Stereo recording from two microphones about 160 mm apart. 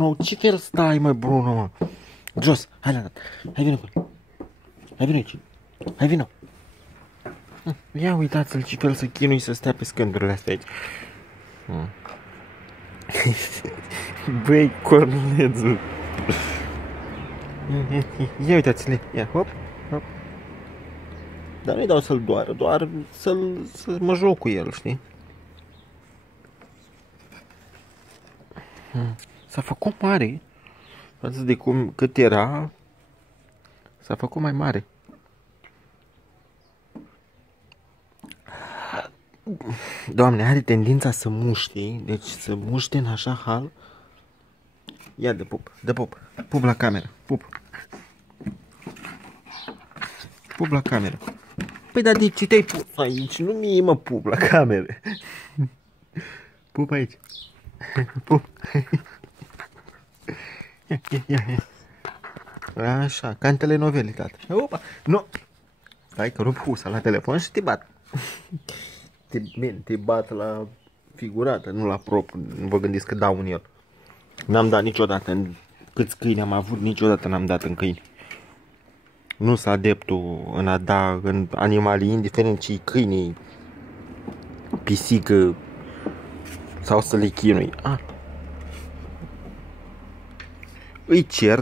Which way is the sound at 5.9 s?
25° left (ahead or behind).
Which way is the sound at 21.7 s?
35° left (ahead or behind).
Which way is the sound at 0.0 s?
30° left (ahead or behind).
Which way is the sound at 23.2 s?
35° left (ahead or behind).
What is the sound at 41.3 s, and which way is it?
Speech, 35° left (ahead or behind).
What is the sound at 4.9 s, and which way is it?
Speech, 45° left (ahead or behind).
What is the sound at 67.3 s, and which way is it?
Speech, 20° left (ahead or behind).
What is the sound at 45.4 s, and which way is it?
Speech, 10° left (ahead or behind).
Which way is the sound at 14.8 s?
15° right (ahead or behind).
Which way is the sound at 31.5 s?
Centre (ahead or behind).